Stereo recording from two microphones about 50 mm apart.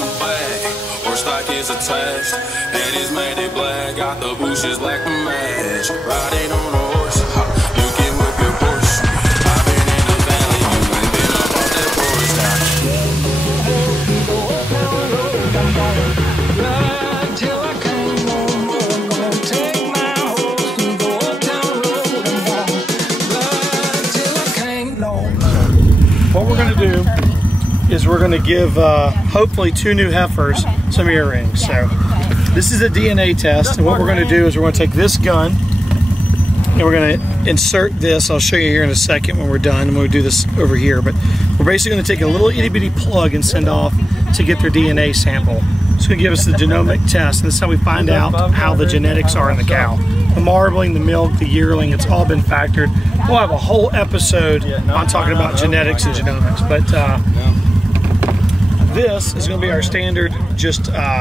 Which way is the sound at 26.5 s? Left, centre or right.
Centre.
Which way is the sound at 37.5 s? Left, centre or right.
Centre.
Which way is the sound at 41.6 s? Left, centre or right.
Centre.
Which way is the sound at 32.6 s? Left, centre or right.
Centre.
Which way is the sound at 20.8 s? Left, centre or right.
Centre.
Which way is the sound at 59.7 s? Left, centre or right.
Centre.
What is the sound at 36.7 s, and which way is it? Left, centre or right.
Speech, left.